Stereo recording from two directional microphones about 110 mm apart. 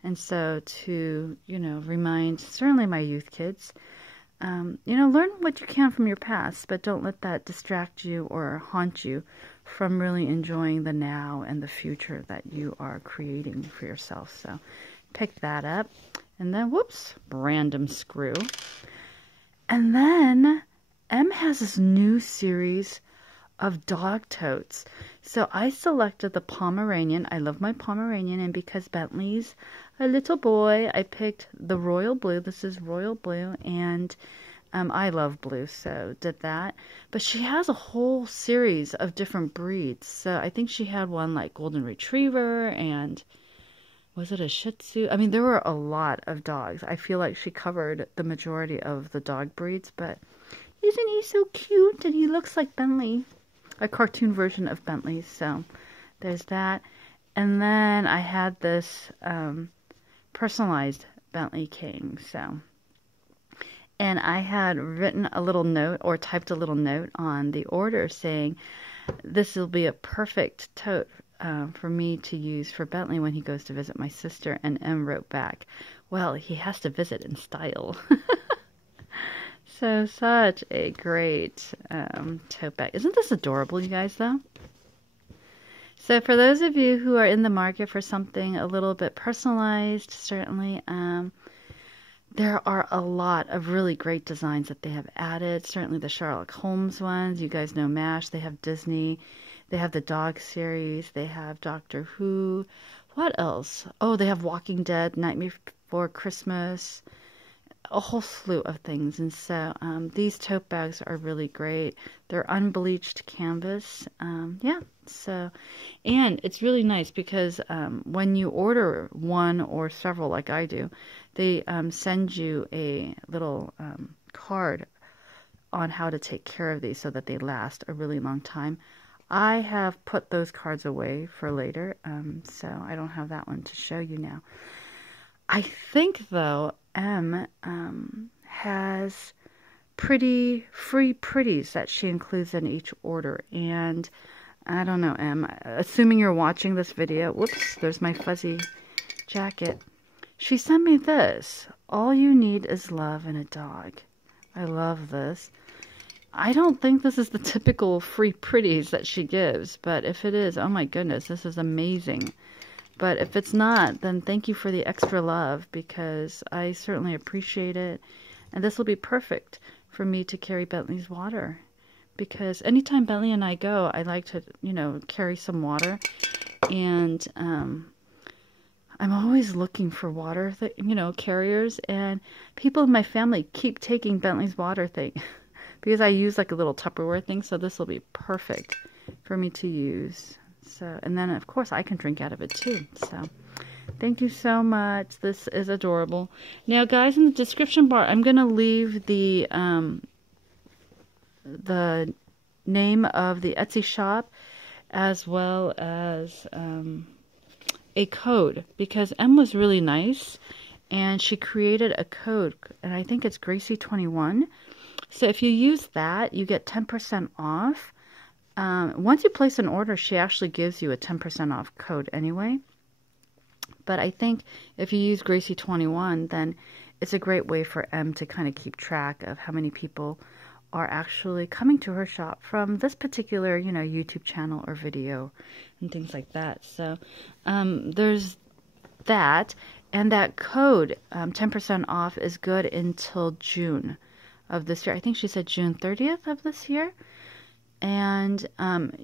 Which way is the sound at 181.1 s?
55° right (ahead or behind).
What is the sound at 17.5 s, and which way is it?
Speech, 50° right (ahead or behind).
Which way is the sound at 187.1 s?
50° right (ahead or behind).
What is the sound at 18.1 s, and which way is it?
Speech, 30° right (ahead or behind).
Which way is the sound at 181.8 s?
35° right (ahead or behind).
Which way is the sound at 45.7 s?
20° right (ahead or behind).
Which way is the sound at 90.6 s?
35° right (ahead or behind).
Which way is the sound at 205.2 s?
75° right (ahead or behind).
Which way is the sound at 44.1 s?
60° right (ahead or behind).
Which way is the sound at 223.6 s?
30° right (ahead or behind).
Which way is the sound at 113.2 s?
30° right (ahead or behind).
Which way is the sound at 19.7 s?
25° right (ahead or behind).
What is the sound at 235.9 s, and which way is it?
Speech, 70° right (ahead or behind).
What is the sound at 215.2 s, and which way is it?
Speech, 65° right (ahead or behind).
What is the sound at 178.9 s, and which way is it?
Speech, 35° right (ahead or behind).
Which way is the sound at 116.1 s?
90° right.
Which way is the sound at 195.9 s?
65° right (ahead or behind).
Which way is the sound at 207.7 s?
85° right.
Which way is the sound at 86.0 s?
35° right (ahead or behind).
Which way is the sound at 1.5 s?
45° right (ahead or behind).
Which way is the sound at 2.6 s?
30° right (ahead or behind).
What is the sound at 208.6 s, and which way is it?
Speech, 60° right (ahead or behind).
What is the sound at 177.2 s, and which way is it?
Speech, 35° right (ahead or behind).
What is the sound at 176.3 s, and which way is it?
Speech, 75° right (ahead or behind).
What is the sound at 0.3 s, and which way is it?
Speech, 35° right (ahead or behind).